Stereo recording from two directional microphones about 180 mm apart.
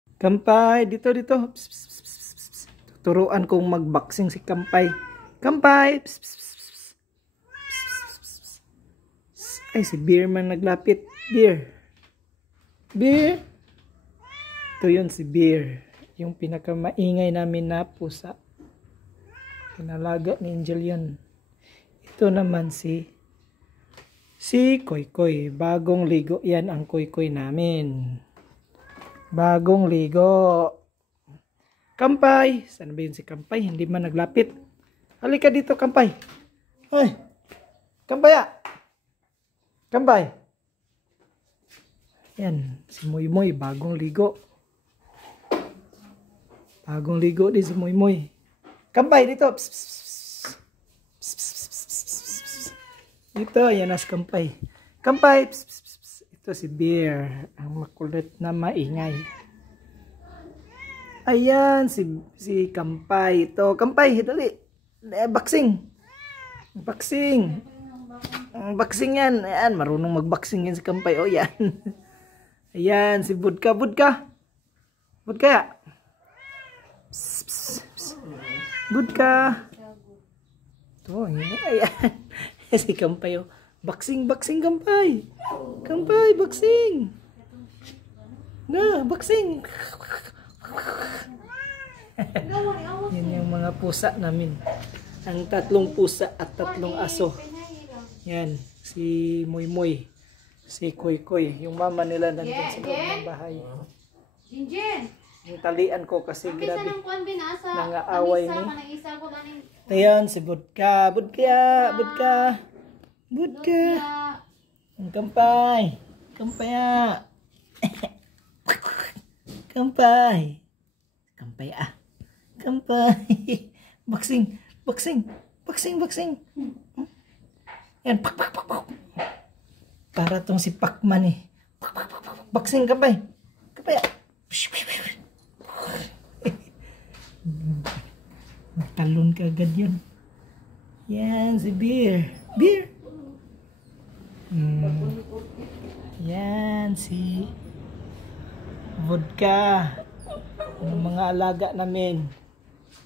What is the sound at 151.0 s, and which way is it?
Speech, 35° right (ahead or behind).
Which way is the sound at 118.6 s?
40° right (ahead or behind).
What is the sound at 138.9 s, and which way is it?
Speech, 40° right (ahead or behind).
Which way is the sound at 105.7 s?
15° right (ahead or behind).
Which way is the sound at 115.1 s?
35° right (ahead or behind).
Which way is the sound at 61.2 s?
20° right (ahead or behind).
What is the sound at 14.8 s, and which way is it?
Speech, 10° right (ahead or behind).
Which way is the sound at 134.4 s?
40° right (ahead or behind).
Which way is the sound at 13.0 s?
25° right (ahead or behind).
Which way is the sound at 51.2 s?
35° right (ahead or behind).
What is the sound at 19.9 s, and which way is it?
Speech, 10° right (ahead or behind).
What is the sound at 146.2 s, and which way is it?
Speech, 45° right (ahead or behind).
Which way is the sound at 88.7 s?
30° right (ahead or behind).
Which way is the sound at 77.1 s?
15° right (ahead or behind).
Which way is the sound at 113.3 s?
55° right (ahead or behind).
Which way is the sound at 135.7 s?
40° right (ahead or behind).